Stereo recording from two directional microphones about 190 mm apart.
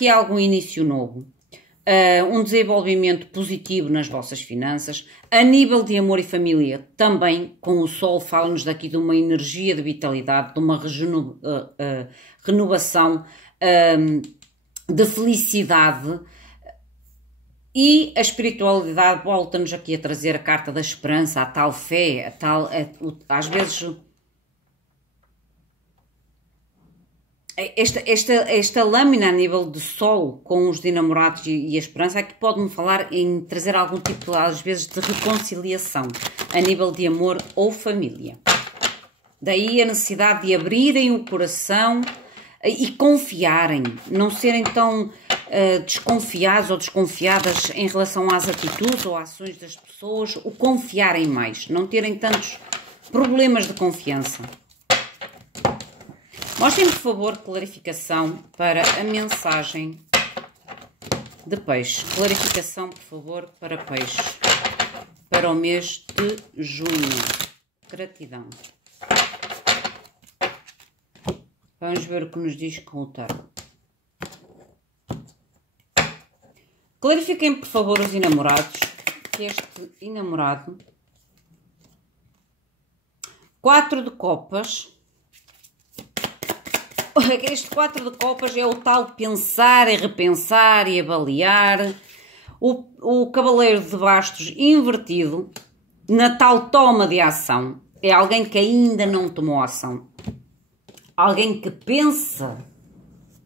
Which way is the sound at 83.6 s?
40° right (ahead or behind).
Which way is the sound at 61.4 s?
45° right (ahead or behind).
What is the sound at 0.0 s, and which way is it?
Speech, 45° right (ahead or behind).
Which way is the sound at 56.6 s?
45° right (ahead or behind).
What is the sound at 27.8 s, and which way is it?
Speech, 45° right (ahead or behind).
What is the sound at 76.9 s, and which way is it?
Speech, 40° right (ahead or behind).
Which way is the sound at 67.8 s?
45° right (ahead or behind).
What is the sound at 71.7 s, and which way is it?
Speech, 45° right (ahead or behind).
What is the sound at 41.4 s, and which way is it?
Speech, 45° right (ahead or behind).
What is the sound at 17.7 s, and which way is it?
Speech, 45° right (ahead or behind).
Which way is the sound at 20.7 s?
45° right (ahead or behind).